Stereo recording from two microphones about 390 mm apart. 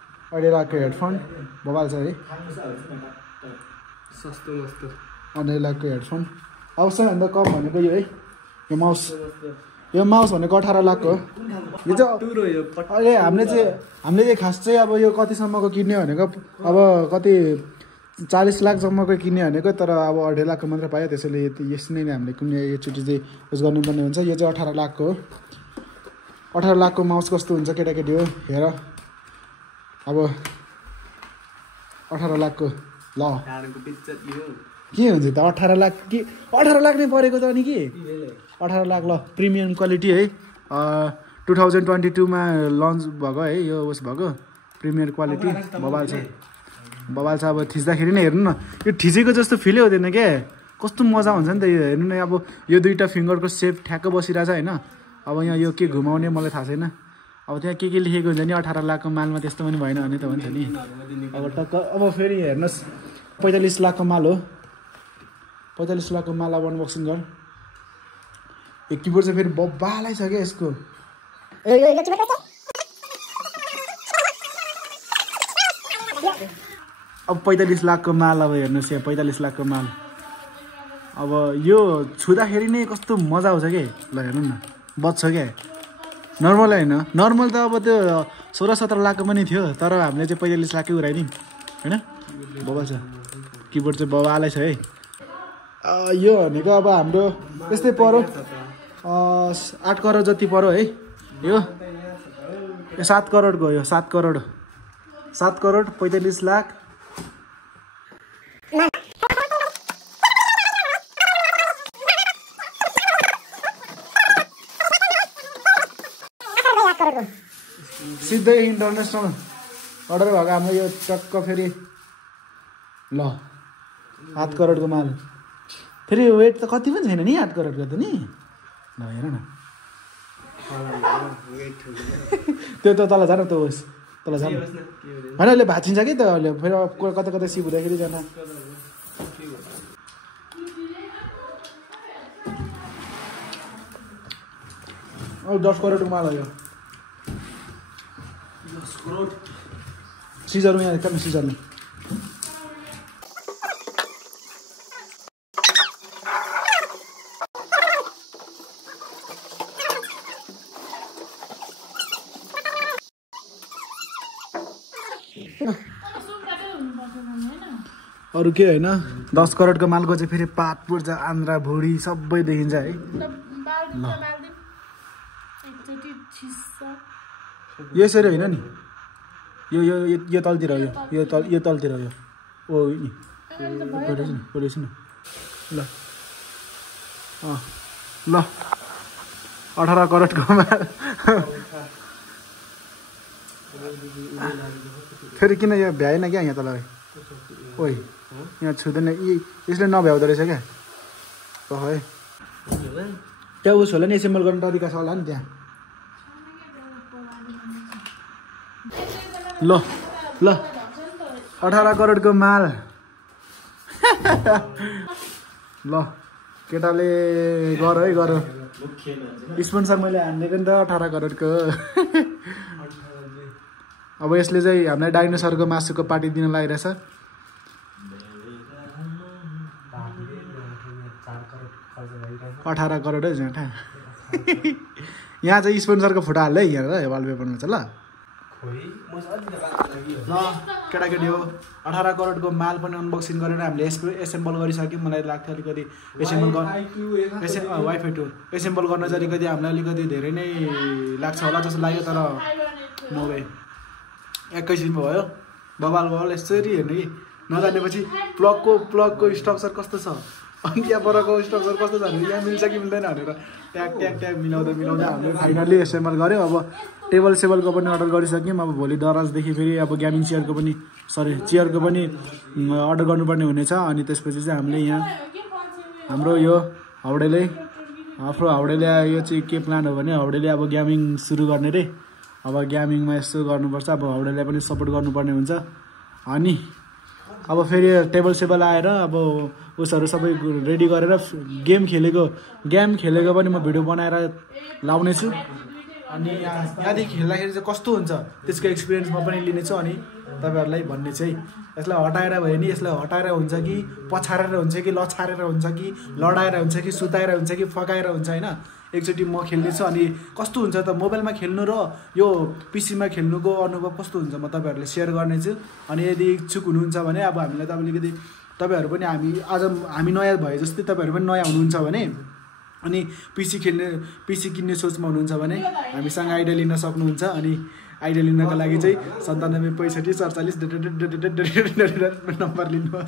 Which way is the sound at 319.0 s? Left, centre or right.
Centre.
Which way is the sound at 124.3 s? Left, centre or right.
Centre.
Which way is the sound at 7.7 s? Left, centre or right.
Centre.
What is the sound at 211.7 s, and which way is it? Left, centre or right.
Speech, centre.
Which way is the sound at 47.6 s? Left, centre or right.
Centre.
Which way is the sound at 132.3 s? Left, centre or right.
Centre.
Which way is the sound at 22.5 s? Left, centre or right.
Right.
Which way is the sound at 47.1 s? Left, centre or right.
Centre.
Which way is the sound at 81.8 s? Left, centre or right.
Centre.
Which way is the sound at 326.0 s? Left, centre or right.
Centre.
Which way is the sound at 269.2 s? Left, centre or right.
Right.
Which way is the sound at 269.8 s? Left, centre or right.
Centre.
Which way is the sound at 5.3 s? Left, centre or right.
Centre.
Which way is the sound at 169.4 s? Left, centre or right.
Centre.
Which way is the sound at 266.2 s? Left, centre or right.
Centre.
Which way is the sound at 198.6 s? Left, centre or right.
Centre.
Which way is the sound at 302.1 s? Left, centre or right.
Centre.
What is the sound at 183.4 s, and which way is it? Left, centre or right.
A woman's voice, right.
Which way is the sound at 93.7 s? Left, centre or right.
Centre.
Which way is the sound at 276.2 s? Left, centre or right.
Centre.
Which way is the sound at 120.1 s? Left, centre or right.
Centre.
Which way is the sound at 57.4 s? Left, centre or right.
Centre.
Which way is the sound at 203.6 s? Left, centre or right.
Centre.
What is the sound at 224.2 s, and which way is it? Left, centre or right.
Speech, centre.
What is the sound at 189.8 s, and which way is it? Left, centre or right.
A man's voice, centre.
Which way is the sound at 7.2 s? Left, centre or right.
Centre.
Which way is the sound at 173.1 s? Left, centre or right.
Right.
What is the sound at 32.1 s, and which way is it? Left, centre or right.
A man's voice, centre.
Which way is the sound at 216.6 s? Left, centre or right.
Centre.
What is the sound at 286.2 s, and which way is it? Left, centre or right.
A man's voice, centre.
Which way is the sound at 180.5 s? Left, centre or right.
Centre.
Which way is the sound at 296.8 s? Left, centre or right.
Centre.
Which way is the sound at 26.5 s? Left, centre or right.
Centre.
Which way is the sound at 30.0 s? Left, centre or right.
Centre.